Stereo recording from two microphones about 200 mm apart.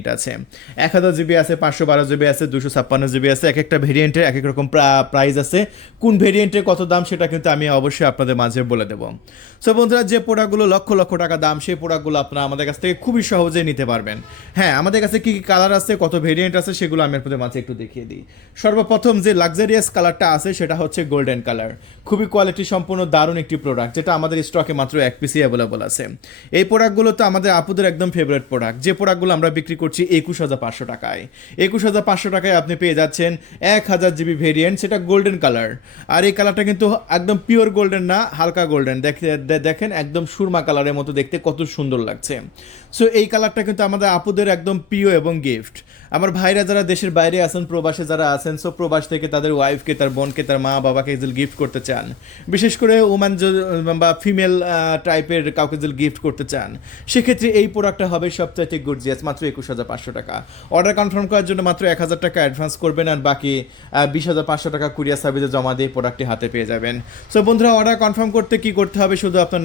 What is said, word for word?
আছে এক হাজার জিবি আছে, পাঁচশো বারো জিবি আছে, দুশো ছাপ্পান্ন জিবি আছে। এক একটা ভেরিয়েন্টের এক এক রকম প্রাইস আছে। কোন ভেরিয়েন্টের কত দাম সেটা কিন্তু আমি অবশ্যই আপনাদের মাঝে বলে দেবো। সো বন্ধুরা, যে প্রোডাক্টগুলো লক্ষ লক্ষ টাকা দাম সেই প্রোডাক্টগুলো আপনারা আমাদের কাছ থেকে খুবই সহজেই নিতে পারবেন। হ্যাঁ, আমাদের কাছে কী কী কালার আছে, কত ভেরিয়েন্ট আছে সেগুলো আমি আপনাদের মাঝে একটু দেখিয়ে দিই। সর্বপ্রথম যে লাক্সারিয়াস কালারটা আছে সেটা হচ্ছে গোল্ডেন কালার। খুবই কোয়ালিটি সম্পূর্ণ দারুণ একটি প্রোডাক্ট, যেটা আমাদের স্টকে মাত্র এক পিসি অ্যাভেলেবল আছে। এই প্রোডাক্টগুলো তো আমাদের আপুদের একদম ফেভারিট প্রোডাক্ট, যে প্রোডাক্টগুলো আমরা বিক্রি করছি একুশ হাজার পাঁচশো টাকায়। একুশ হাজার পাঁচশো টাকায় আপনি পেয়ে যাচ্ছেন এক হাজার জিবি ভেরিয়েন্ট, সেটা গোল্ডেন কালার। আর এই কালারটা কিন্তু একদম পিওর গোল্ডেন না, হালকা গোল্ডেন। দেখেন একদম সুরমা কালারের মতো দেখতে কত সুন্দর লাগছে। সো এই কালারটা কিন্তু আমাদের আপুদের একদম প্রিয় এবং গিফট। আমার ভাইরা যারা দেশের বাইরে আছেন, প্রবাসে যারা আছেন, সো প্রবাস থেকে তাদের ওয়াইফকে, তার বোনকে, তার মা বাবাকে যদি গিফট করতে চান, বিশেষ করে ওমান বা ফিমেল টাইপের কাউকে যদি গিফট করতে চান, সেক্ষেত্রে এই প্রোডাক্টটা হবে সবচাইতে গর্জিয়াস, মাত্র একুশ হাজার পাঁচশো টাকা। অর্ডার কনফার্ম করার জন্য মাত্র এক হাজার টাকা অ্যাডভান্স করবেন, আর বাকি বিশ হাজার পাঁচশো টাকা কুরিয়ার সার্ভিসে জমা দিয়ে প্রোডাক্টটি হাতে পেয়ে যাবেন। সো বন্ধুরা, অর্ডার কনফার্ম করতে কী করতে হবে, শুধু আপনার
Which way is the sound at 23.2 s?
30° left (ahead or behind).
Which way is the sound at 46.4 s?
40° left (ahead or behind).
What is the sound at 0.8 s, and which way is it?
Speech, 60° left (ahead or behind).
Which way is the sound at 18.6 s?
60° left (ahead or behind).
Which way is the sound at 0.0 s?
50° left (ahead or behind).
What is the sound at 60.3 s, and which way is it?
A man's voice, 30° left (ahead or behind).